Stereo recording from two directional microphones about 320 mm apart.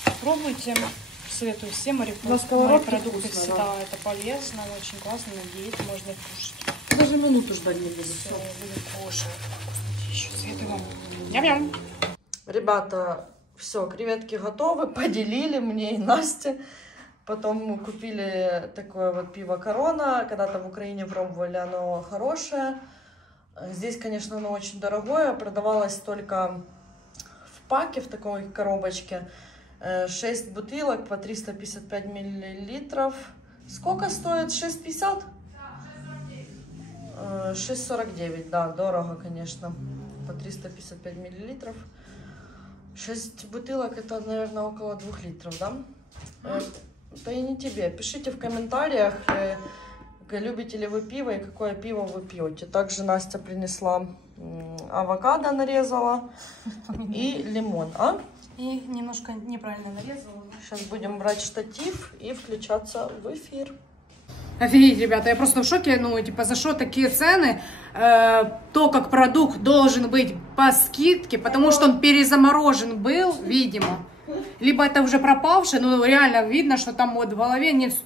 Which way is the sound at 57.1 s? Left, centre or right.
Centre.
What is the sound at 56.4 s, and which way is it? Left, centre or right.
A woman's voice, centre.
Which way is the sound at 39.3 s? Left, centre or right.
Centre.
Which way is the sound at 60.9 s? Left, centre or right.
Centre.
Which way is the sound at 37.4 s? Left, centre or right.
Centre.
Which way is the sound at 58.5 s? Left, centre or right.
Centre.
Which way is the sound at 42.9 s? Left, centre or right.
Centre.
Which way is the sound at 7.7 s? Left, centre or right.
Centre.